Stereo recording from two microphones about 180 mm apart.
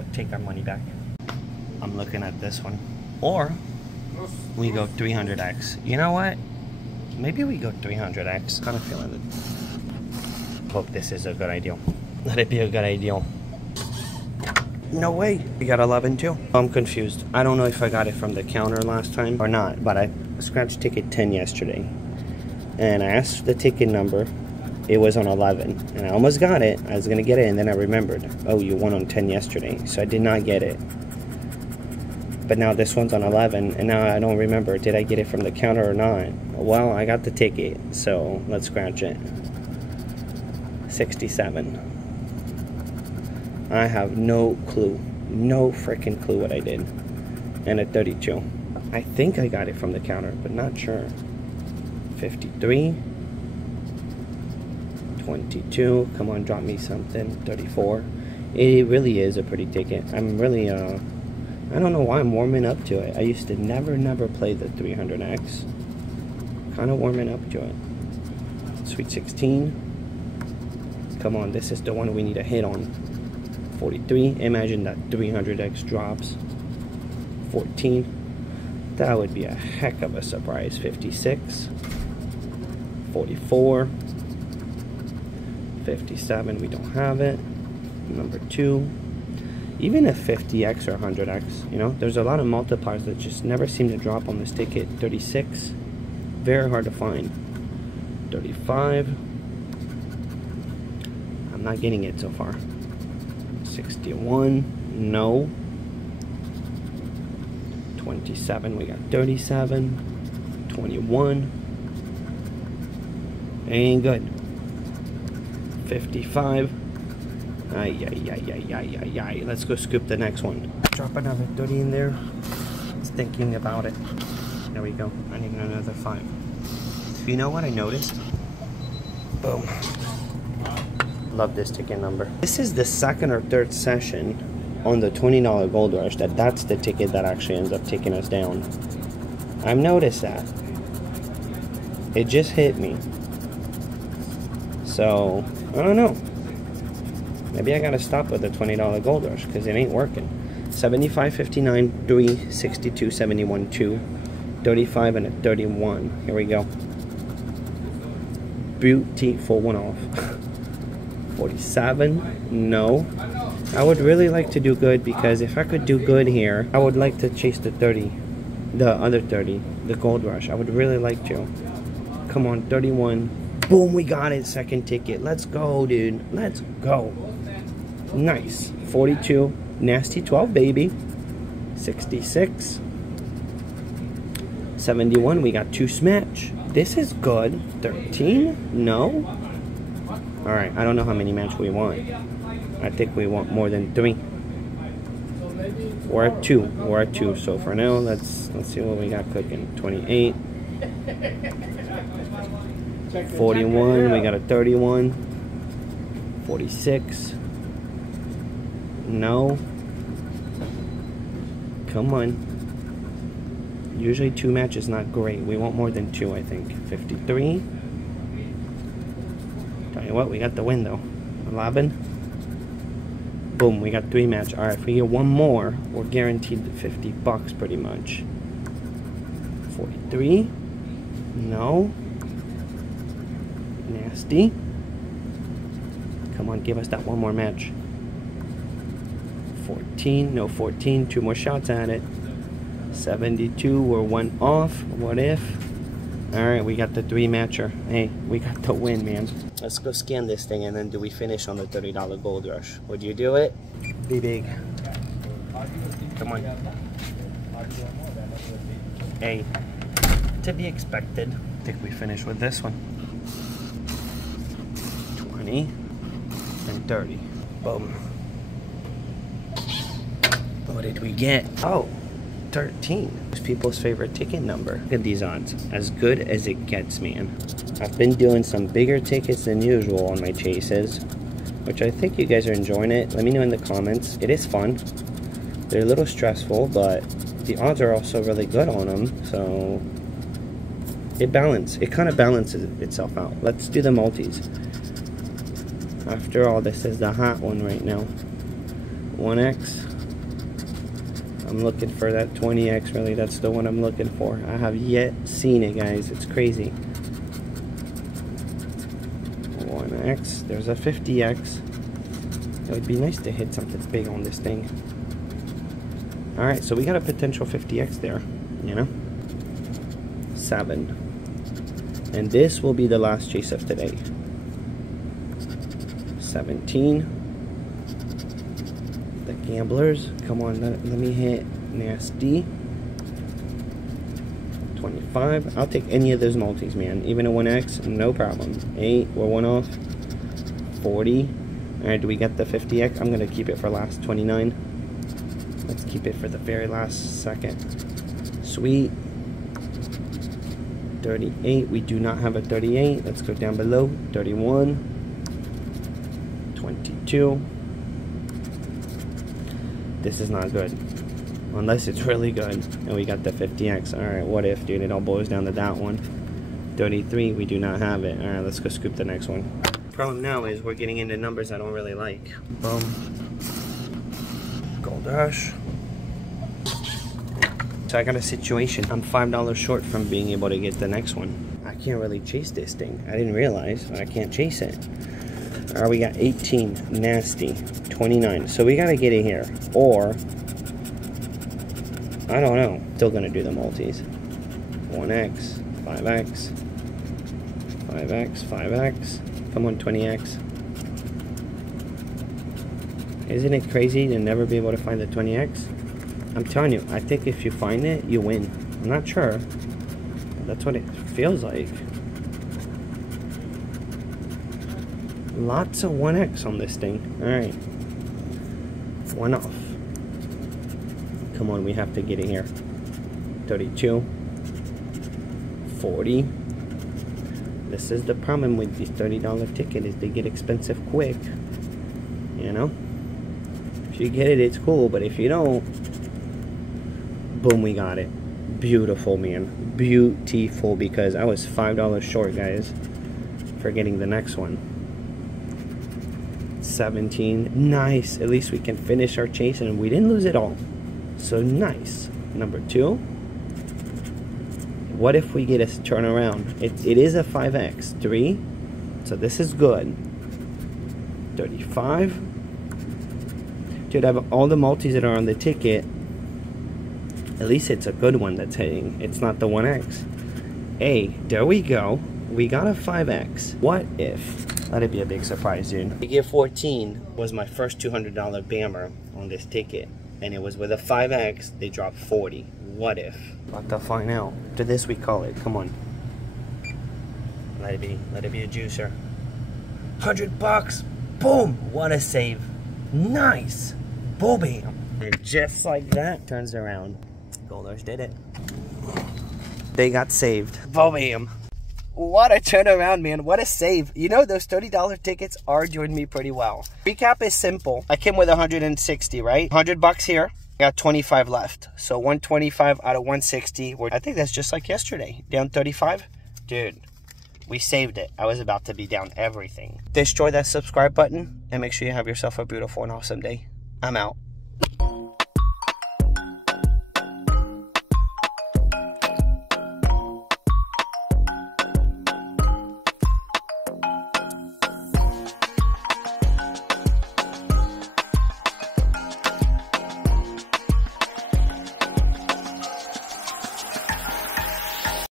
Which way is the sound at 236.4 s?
10° right (ahead or behind).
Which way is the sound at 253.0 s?
5° right (ahead or behind).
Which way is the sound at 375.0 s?
10° right (ahead or behind).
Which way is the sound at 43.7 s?
55° left (ahead or behind).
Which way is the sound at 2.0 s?
15° right (ahead or behind).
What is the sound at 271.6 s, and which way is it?
Speech, centre (ahead or behind).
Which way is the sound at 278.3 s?
Centre (ahead or behind).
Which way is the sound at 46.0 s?
5° left (ahead or behind).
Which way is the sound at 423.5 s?
10° right (ahead or behind).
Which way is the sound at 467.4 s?
10° right (ahead or behind).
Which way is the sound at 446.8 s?
10° right (ahead or behind).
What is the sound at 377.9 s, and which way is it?
Speech, centre (ahead or behind).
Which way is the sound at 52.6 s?
10° right (ahead or behind).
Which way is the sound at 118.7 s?
Centre (ahead or behind).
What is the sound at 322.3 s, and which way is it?
Speech, 5° right (ahead or behind).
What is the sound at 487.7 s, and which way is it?
Speech, 5° left (ahead or behind).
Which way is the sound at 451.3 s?
10° right (ahead or behind).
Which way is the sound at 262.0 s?
15° right (ahead or behind).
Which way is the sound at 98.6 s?
5° right (ahead or behind).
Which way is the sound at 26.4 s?
55° left (ahead or behind).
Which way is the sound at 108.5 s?
5° right (ahead or behind).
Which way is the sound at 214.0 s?
10° right (ahead or behind).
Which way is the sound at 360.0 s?
10° right (ahead or behind).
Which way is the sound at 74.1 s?
5° right (ahead or behind).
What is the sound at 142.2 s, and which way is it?
Speech, centre (ahead or behind).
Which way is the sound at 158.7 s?
5° right (ahead or behind).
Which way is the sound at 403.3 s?
10° right (ahead or behind).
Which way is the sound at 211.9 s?
10° right (ahead or behind).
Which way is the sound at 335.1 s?
5° right (ahead or behind).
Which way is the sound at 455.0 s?
5° right (ahead or behind).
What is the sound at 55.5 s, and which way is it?
Speech, 10° right (ahead or behind).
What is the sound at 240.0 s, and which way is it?
Speech, 5° right (ahead or behind).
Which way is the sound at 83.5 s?
5° right (ahead or behind).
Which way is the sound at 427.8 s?
10° right (ahead or behind).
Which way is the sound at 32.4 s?
5° left (ahead or behind).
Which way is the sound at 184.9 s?
10° right (ahead or behind).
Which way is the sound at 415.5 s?
10° right (ahead or behind).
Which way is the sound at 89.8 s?
10° right (ahead or behind).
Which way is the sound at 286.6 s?
10° right (ahead or behind).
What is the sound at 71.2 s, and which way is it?
Speech, centre (ahead or behind).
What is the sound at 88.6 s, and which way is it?
Speech, 5° right (ahead or behind).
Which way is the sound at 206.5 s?
10° right (ahead or behind).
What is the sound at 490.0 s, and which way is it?
Speech, centre (ahead or behind).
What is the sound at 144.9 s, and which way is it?
Speech, centre (ahead or behind).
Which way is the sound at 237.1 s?
10° right (ahead or behind).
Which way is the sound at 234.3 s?
5° right (ahead or behind).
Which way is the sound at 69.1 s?
5° right (ahead or behind).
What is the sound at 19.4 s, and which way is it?
Speech, 15° left (ahead or behind).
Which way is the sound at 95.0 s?
10° right (ahead or behind).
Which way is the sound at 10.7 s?
5° right (ahead or behind).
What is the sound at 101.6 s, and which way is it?
Speech, 10° right (ahead or behind).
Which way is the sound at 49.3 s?
10° right (ahead or behind).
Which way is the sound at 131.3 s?
10° left (ahead or behind).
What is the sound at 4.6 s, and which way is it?
Speech, 10° right (ahead or behind).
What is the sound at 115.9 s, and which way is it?
Speech, 5° right (ahead or behind).